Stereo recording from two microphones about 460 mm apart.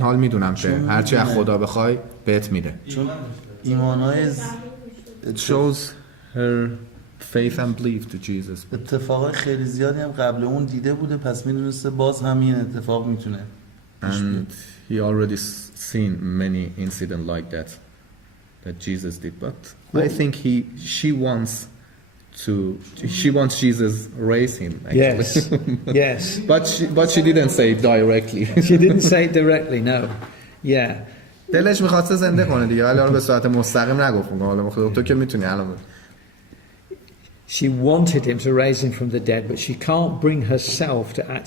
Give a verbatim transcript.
حال میدونم که هرچی از خدا بخوای بهت میده. چون ایمانای It shows her faith and belief to Jesus. اتفاقای خیلی زیادی هم قبل اون دیده بوده، پس میدونسته باز همین اتفاق میتونه. And he already seen many incidents like that that Jesus did, but I think he she wants to she wants Jesus raise him actually. Yes. Yes. But she but she didn't say it directly. She didn't say it directly. No. Yeah. دلش می‌خواسته زنده کنه دیگه، ولی اون به صورت مستقیم نگفت. حالا خودت تو که میتونی الان. She wanted him to raise him from the dead, but she can't bring herself to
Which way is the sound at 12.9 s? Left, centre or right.
Right.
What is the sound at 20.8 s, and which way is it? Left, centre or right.
Speech, right.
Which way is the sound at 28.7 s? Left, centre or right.
Centre.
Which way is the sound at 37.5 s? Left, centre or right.
Left.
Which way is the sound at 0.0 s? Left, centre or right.
Right.